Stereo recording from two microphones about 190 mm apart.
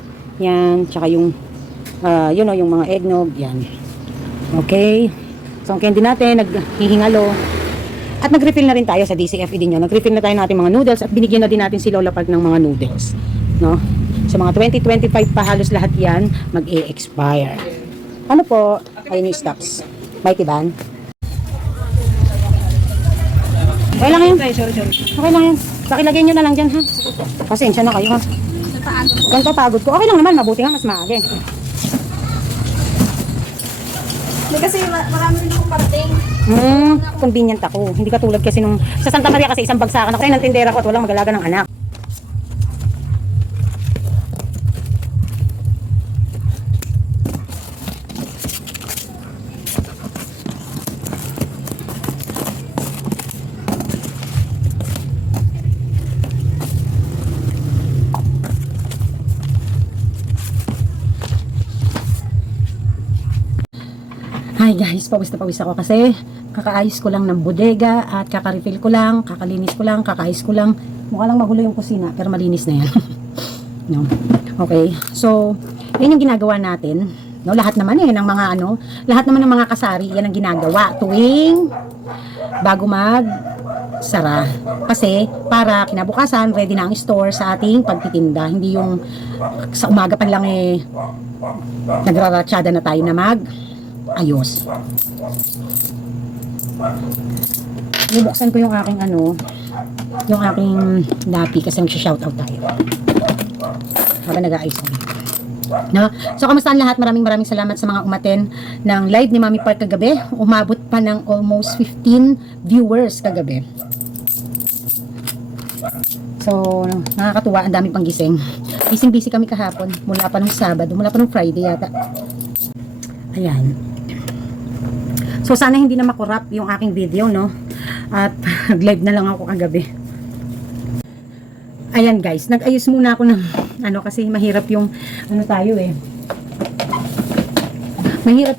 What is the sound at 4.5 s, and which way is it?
Speech, 10° right (ahead or behind).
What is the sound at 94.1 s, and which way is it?
Speech, 25° left (ahead or behind).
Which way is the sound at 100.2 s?
Centre (ahead or behind).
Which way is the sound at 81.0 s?
20° left (ahead or behind).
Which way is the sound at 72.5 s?
25° left (ahead or behind).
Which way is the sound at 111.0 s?
25° left (ahead or behind).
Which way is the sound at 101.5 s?
25° left (ahead or behind).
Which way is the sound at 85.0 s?
25° left (ahead or behind).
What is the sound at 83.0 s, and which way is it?
A woman's voice, 25° left (ahead or behind).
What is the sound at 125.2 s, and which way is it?
A woman's voice, centre (ahead or behind).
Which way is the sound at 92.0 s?
5° right (ahead or behind).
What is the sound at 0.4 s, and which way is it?
Speech, 5° right (ahead or behind).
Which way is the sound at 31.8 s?
30° right (ahead or behind).